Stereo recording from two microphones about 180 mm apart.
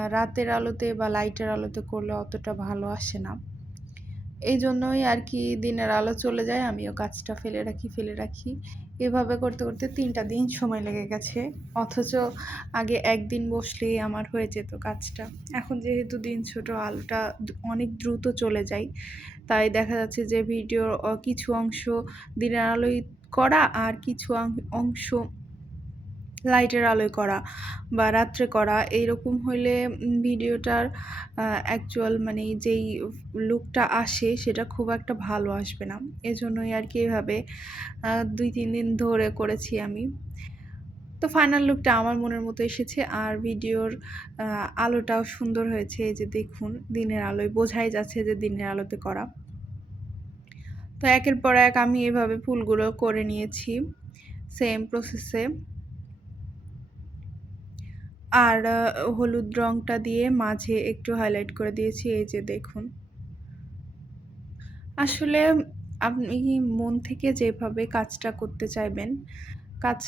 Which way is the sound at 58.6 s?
10° right (ahead or behind).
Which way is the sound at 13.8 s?
5° left (ahead or behind).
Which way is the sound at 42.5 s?
5° left (ahead or behind).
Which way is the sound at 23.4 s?
10° right (ahead or behind).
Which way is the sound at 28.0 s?
10° right (ahead or behind).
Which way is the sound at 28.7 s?
5° left (ahead or behind).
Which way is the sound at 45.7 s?
5° left (ahead or behind).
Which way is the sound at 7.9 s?
10° right (ahead or behind).